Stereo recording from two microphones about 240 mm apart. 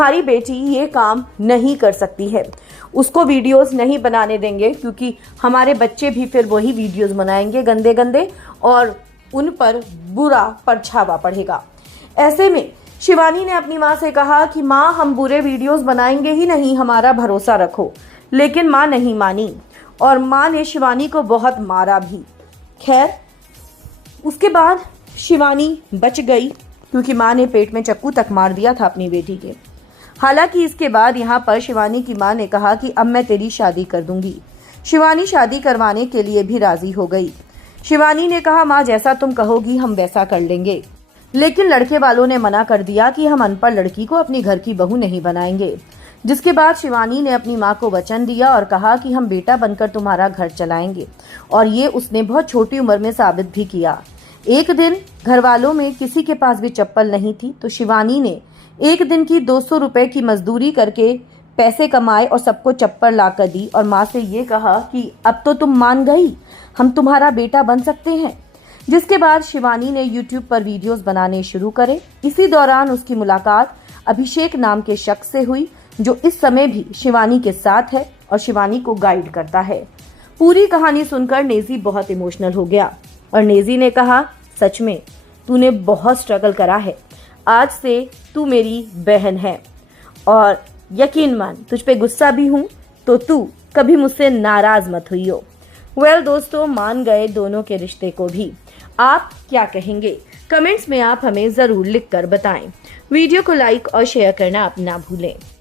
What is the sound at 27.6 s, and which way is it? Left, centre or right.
A woman's voice, centre.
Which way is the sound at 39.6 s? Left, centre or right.
Centre.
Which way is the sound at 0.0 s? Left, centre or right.
Centre.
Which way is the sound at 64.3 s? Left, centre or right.
Left.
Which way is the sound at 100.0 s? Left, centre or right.
Left.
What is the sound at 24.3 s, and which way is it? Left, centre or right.
A woman's voice, centre.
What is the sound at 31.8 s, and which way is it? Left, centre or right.
A woman's voice, centre.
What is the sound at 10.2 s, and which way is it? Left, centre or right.
A woman's voice, centre.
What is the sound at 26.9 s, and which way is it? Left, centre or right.
A woman's voice, centre.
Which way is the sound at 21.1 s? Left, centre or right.
Centre.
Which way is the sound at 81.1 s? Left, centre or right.
Centre.